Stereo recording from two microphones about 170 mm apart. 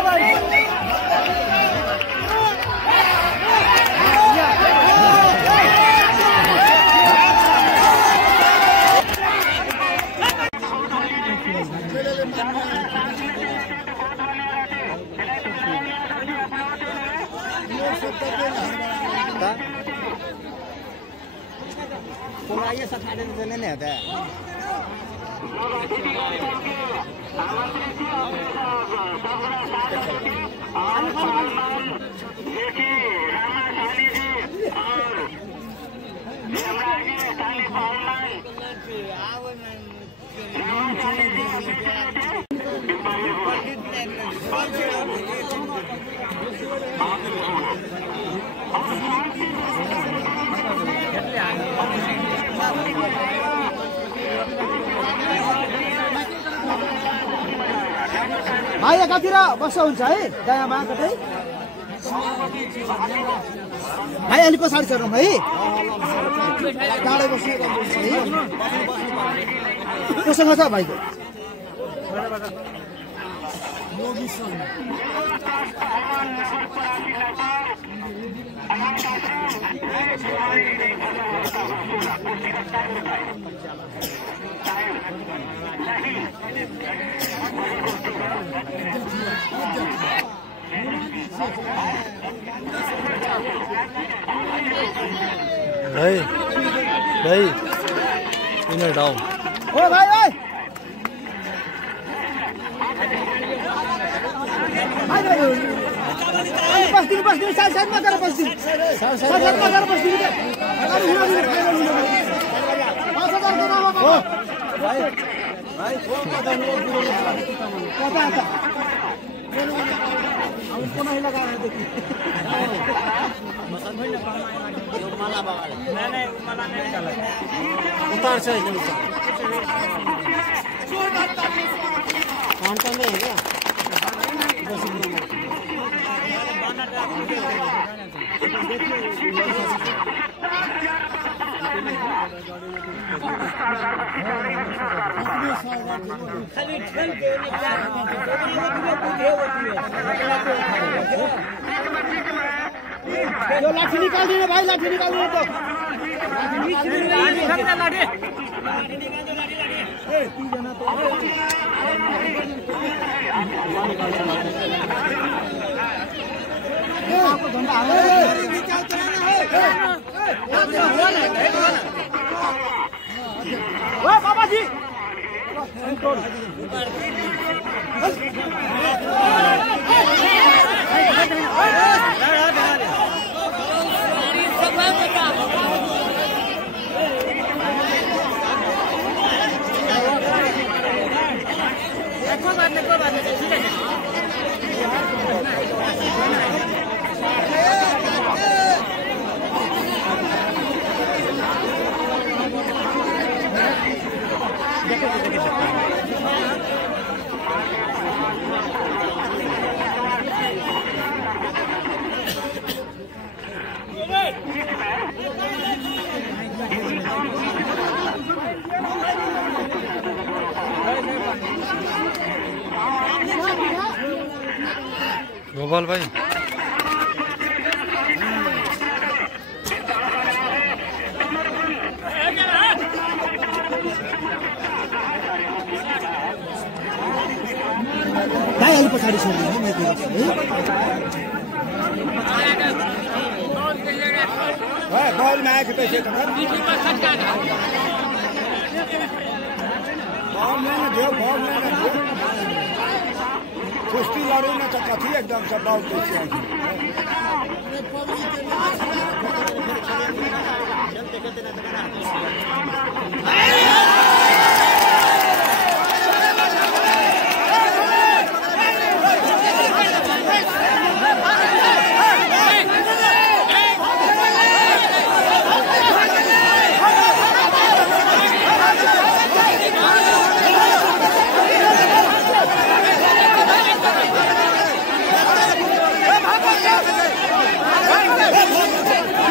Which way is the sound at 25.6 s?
35° right (ahead or behind).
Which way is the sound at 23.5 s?
55° left (ahead or behind).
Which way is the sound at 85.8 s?
35° right (ahead or behind).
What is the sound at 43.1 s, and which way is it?
Speech, 35° right (ahead or behind).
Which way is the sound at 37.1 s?
35° right (ahead or behind).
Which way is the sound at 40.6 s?
40° right (ahead or behind).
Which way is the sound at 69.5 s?
35° right (ahead or behind).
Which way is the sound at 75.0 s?
35° right (ahead or behind).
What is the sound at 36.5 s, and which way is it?
Speech, 50° right (ahead or behind).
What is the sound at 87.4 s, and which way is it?
Speech, 35° right (ahead or behind).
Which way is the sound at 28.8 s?
40° right (ahead or behind).